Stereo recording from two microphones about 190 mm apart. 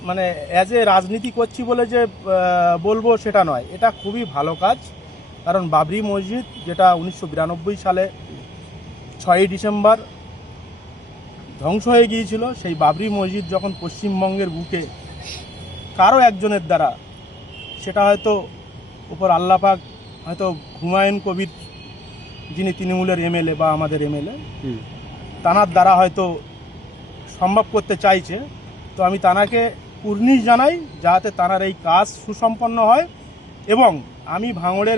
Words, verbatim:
মানে as a রাজনীতি করছি বলে যে বলবো সেটা নয়, এটা খুবই ভালো কাজ। কারণ বাবরি মসজিদ যেটা উনিশশো বিরানব্বই সালে ছয়ই ডিসেম্বর ধ্বংস হয়ে গিয়েছিল, সেই বাবরি মসজিদ যখন পশ্চিমবঙ্গের বুকে কারো একজনের দ্বারা, সেটা হয়তো ওপর আল্লাহ পাক হয়তো হুমায়ুন কবির যিনি তৃণমূলের এমএলএ বা আমাদের এমএলএ তানার দ্বারা হয়তো সম্ভব করতে চাইছে। তো আমি তানাকে কুর্নিশ জানাই যাতে তানার এই কাজ সুসম্পন্ন হয়। এবং আমি ভাঙড়ের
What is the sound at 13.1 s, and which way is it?
A man's voice, 25° left (ahead or behind).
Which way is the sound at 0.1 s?
20° left (ahead or behind).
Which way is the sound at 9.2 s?
20° left (ahead or behind).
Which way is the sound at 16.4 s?
25° left (ahead or behind).